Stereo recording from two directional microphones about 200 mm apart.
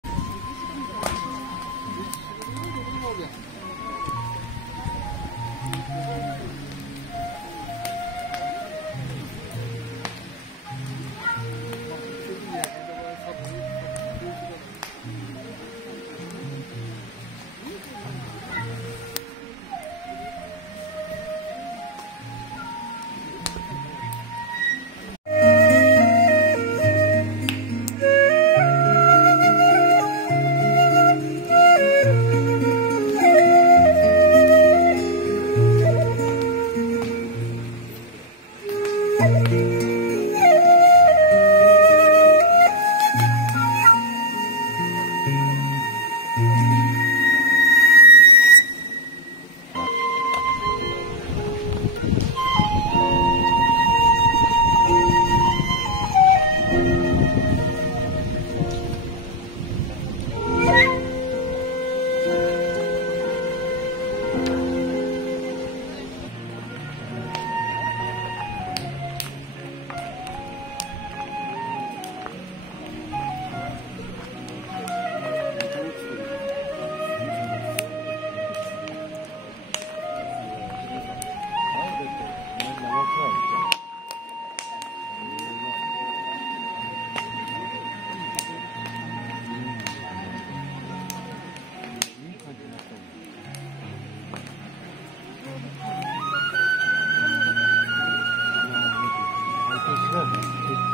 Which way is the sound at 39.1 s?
50° left (ahead or behind).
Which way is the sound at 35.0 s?
50° left (ahead or behind).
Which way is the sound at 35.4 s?
30° left (ahead or behind).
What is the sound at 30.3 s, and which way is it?
Flute, 50° left (ahead or behind).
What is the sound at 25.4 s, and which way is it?
Music, 50° left (ahead or behind).